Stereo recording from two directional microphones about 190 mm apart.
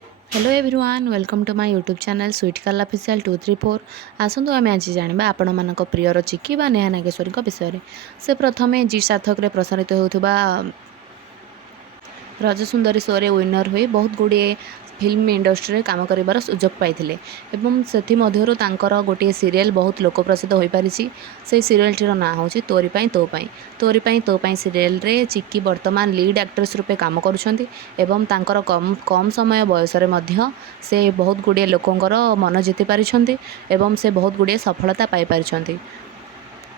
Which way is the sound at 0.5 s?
60° right (ahead or behind).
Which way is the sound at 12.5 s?
60° right (ahead or behind).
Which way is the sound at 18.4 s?
55° right (ahead or behind).